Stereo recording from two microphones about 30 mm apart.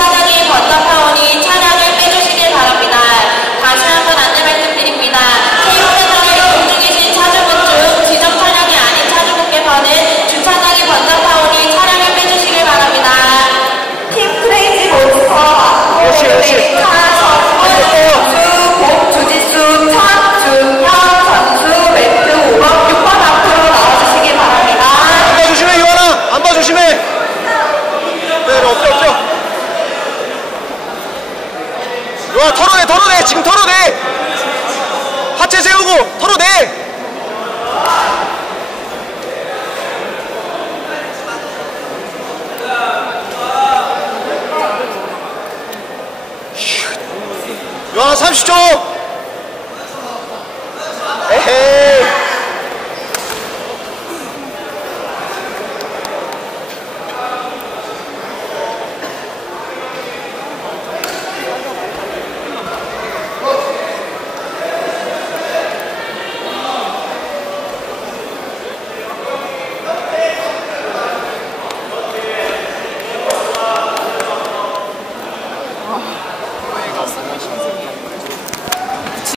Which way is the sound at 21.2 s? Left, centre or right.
Left.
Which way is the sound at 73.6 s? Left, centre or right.
Centre.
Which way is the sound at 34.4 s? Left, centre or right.
Centre.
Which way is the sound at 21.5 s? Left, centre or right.
Left.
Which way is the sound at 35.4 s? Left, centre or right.
Left.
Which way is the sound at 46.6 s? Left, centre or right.
Centre.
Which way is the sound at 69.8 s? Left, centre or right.
Centre.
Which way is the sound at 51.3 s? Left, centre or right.
Left.